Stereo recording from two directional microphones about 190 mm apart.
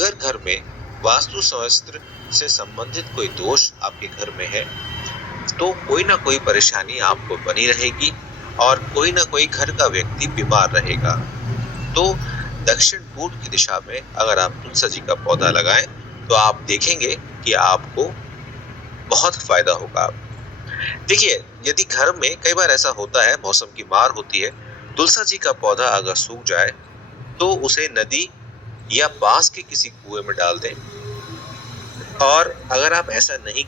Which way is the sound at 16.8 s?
Centre (ahead or behind).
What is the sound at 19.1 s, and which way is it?
Speech, centre (ahead or behind).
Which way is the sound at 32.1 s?
5° left (ahead or behind).